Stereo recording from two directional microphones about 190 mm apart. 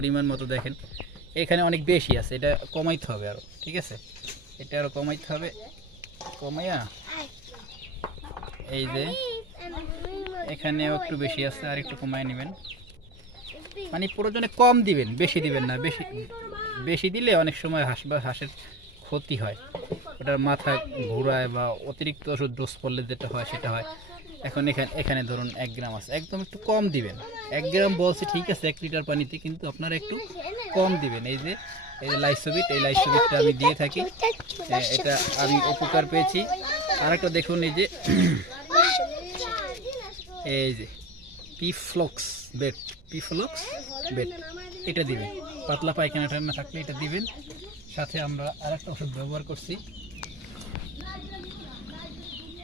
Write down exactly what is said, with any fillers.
পরিমাণ মতো দেখেন এখানে অনেক বেশি আছে, এটা কমাইতে হবে আরো, ঠিক আছে, এটা আরো কমাইতে হবে, কমাইয়া এই যে এখানেও একটু বেশি আছে, আর একটু কমায় নেবেন, মানে প্রয়োজনে কম দিবেন, বেশি দিবেন না, বেশি বেশি দিলে অনেক সময় হাঁস বা হাঁসের ক্ষতি হয়, ওটার মাথা ঘোরায় বা অতিরিক্ত ওষুধ ডোজ পড়লে যেটা হয় সেটা হয়। এখন এখানে এখানে ধরুন এক গ্রাম আছে, একদম একটু কম দিবেন, এক গ্রাম বলছে ঠিক আছে এক লিটার পানিতে, কিন্তু আপনারা একটু কম দিবেন। এই যে এই যে লাইসোবিট, এই লাইসোবিটটা আমি দিয়ে থাকি, এটা আমি উপকার পেয়েছি। আর একটা দেখুন এই যে এই যে পিফ্লক্স বেড, পিফ্লক্স বেড এটা দিবেন, পাতলা পায়খানা টানা থাকলে এটা দিবেন। সাথে আমরা আর একটা ওষুধ ব্যবহার করছি,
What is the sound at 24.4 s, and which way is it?
Speech, 65° right (ahead or behind).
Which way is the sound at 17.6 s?
65° right (ahead or behind).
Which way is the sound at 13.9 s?
65° right (ahead or behind).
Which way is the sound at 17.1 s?
60° right (ahead or behind).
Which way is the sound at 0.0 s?
65° right (ahead or behind).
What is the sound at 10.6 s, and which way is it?
Speech, 60° right (ahead or behind).